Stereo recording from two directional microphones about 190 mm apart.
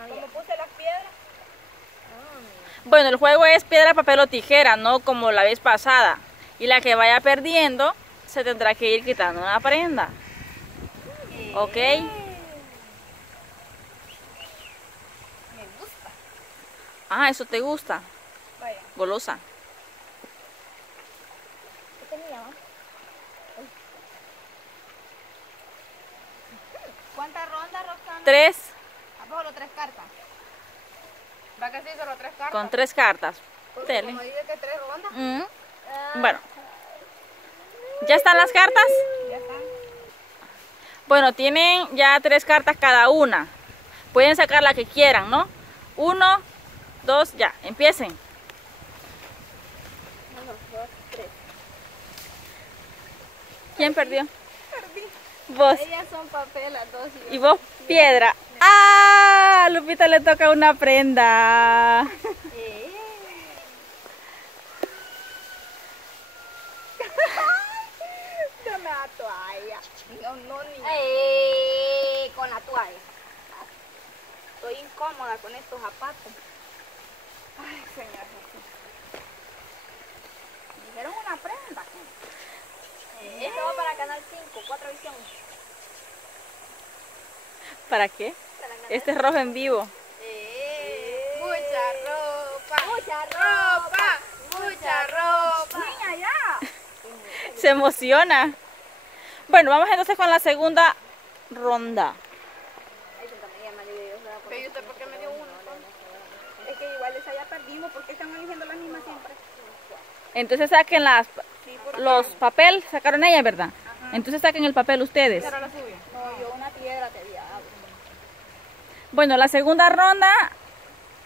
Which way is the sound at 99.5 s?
Centre (ahead or behind).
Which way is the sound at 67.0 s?
5° right (ahead or behind).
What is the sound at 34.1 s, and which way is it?
Speech, 15° right (ahead or behind).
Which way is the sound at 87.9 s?
Centre (ahead or behind).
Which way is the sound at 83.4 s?
Centre (ahead or behind).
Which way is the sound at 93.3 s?
Centre (ahead or behind).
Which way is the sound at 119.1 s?
5° right (ahead or behind).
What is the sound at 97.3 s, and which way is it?
Speech, centre (ahead or behind).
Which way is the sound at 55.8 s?
15° right (ahead or behind).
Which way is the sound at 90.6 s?
Centre (ahead or behind).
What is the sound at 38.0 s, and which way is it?
Speech, centre (ahead or behind).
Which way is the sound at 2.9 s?
Centre (ahead or behind).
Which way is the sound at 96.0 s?
10° right (ahead or behind).